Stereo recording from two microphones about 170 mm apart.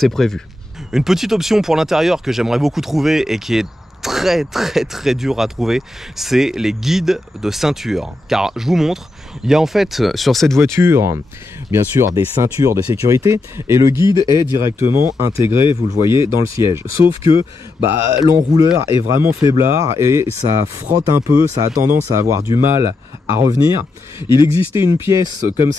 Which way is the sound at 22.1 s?
20° right (ahead or behind).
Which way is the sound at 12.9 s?
15° right (ahead or behind).